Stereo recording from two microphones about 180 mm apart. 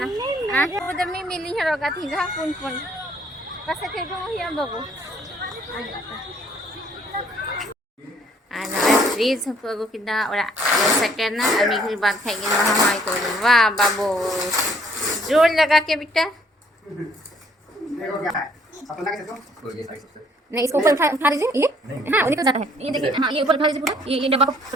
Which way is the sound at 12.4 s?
Centre (ahead or behind).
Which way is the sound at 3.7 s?
Centre (ahead or behind).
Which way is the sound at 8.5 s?
Centre (ahead or behind).